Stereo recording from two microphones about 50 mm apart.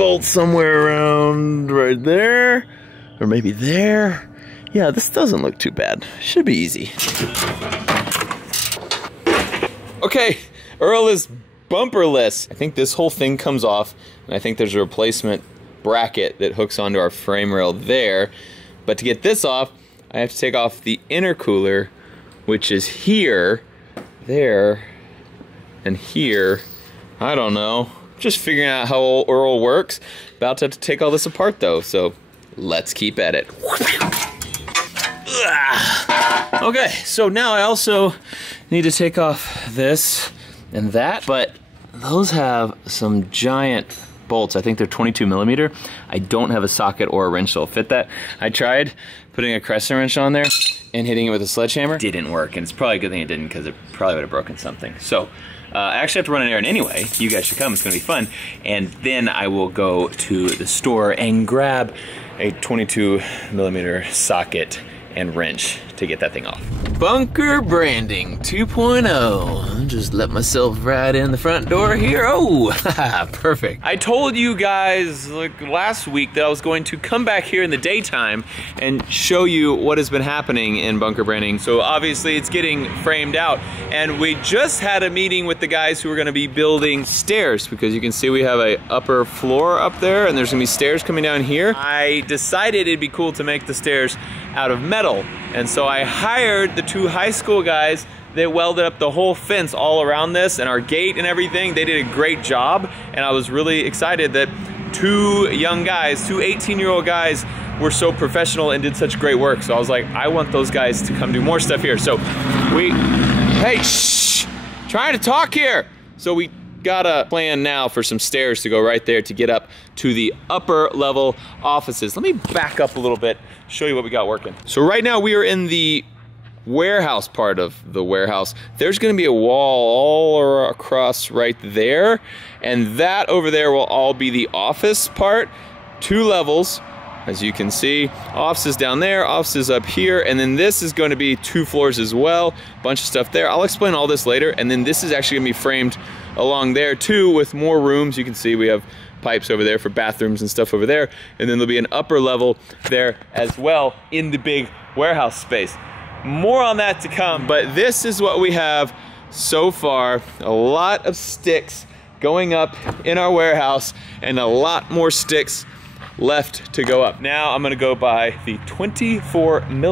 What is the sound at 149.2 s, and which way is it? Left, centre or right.
Speech, centre.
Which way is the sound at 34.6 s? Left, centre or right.
Centre.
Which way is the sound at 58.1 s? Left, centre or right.
Centre.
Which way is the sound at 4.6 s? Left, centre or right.
Left.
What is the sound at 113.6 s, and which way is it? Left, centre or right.
Speech, centre.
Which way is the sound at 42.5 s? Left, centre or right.
Centre.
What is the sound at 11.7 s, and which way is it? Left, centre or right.
Speech, centre.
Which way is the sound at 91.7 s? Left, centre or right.
Centre.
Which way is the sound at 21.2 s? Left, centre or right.
Centre.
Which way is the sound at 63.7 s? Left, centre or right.
Centre.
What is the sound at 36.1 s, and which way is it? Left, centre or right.
Music, centre.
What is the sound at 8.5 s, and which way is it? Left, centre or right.
Mechanisms, centre.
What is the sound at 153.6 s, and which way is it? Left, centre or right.
Speech, centre.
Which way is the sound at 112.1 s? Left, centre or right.
Left.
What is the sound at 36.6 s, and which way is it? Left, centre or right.
Speech, centre.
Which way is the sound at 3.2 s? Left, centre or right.
Left.